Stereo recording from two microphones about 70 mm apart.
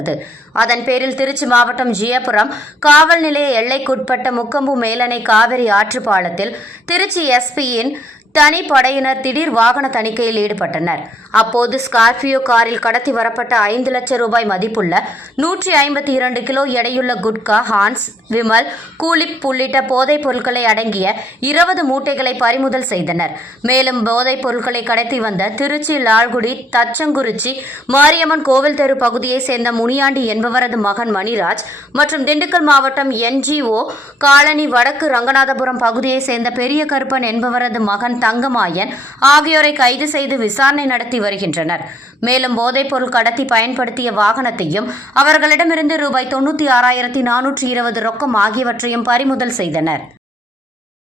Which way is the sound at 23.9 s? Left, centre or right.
Right.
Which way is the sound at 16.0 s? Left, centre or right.
Right.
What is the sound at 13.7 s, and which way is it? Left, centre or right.
A woman's voice, right.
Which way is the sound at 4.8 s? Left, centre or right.
Right.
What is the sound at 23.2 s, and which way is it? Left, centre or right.
Speech, right.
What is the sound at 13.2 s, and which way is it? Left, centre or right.
A woman's voice, centre.